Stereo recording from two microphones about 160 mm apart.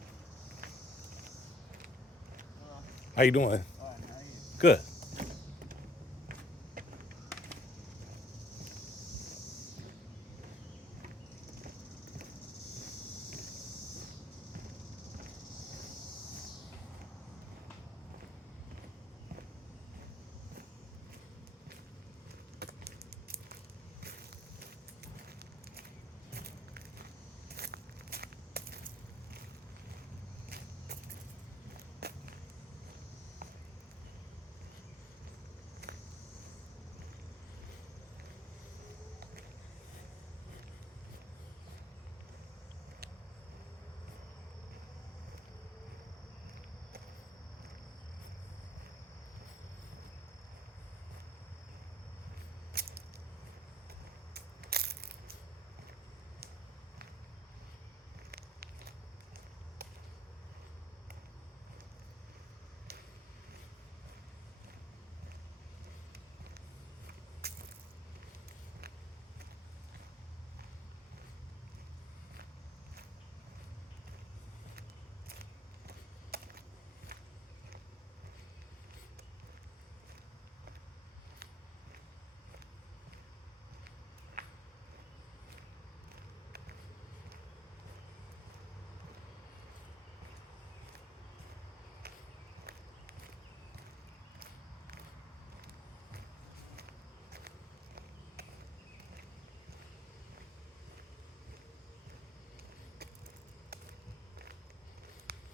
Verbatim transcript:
How you doing? All right, how are you? Good.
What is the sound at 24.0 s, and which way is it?
Vehicle, 80° right.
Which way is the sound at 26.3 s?
75° right (ahead or behind).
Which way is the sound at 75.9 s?
75° right (ahead or behind).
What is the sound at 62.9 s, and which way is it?
Vehicle, 85° right.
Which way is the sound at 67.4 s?
85° right.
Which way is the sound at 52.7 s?
75° right (ahead or behind).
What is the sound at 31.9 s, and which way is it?
Walk, 80° right.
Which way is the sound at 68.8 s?
80° right.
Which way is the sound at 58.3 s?
75° right (ahead or behind).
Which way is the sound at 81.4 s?
75° right (ahead or behind).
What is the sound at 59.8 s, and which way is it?
Whip, 75° right (ahead or behind).